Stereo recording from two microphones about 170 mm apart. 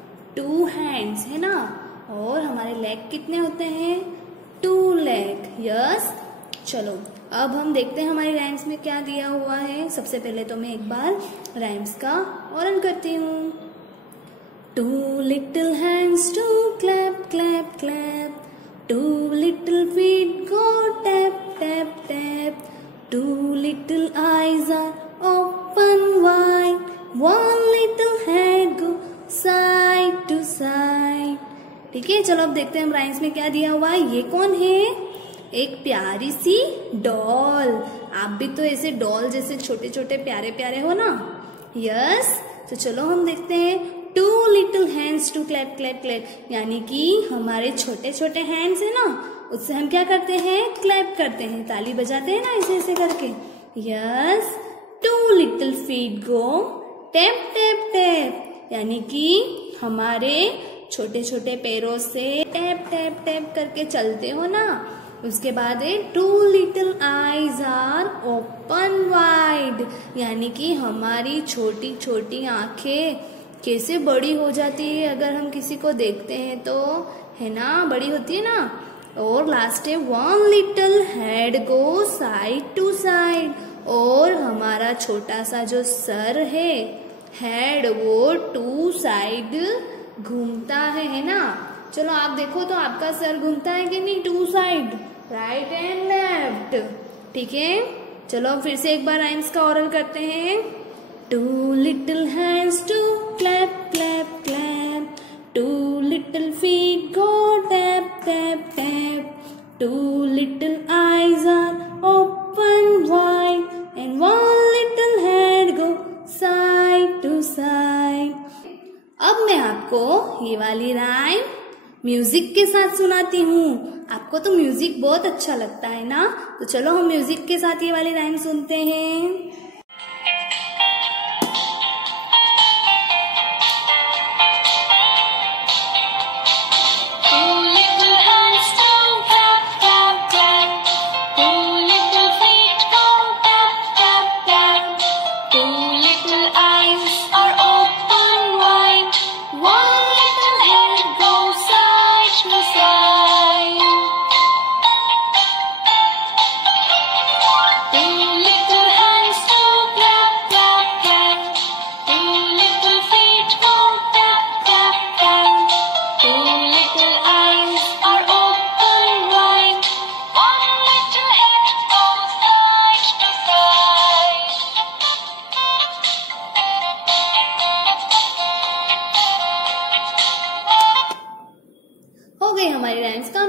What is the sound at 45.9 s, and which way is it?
A woman's voice, 45° right (ahead or behind).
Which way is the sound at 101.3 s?
50° right (ahead or behind).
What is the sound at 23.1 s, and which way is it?
Music, 50° right (ahead or behind).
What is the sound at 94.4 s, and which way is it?
Music, 35° right (ahead or behind).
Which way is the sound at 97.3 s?
50° right (ahead or behind).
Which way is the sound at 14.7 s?
50° right (ahead or behind).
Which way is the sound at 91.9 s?
50° right (ahead or behind).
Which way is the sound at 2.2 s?
45° right (ahead or behind).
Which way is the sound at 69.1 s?
50° right (ahead or behind).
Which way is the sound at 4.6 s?
50° right (ahead or behind).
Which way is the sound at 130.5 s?
35° right (ahead or behind).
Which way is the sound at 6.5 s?
45° right (ahead or behind).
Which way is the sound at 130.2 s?
60° right (ahead or behind).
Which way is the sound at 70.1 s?
45° right (ahead or behind).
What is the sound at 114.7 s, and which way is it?
Music, 35° right (ahead or behind).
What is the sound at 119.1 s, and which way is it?
A woman's voice, 45° right (ahead or behind).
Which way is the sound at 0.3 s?
45° right (ahead or behind).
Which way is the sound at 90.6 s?
55° right (ahead or behind).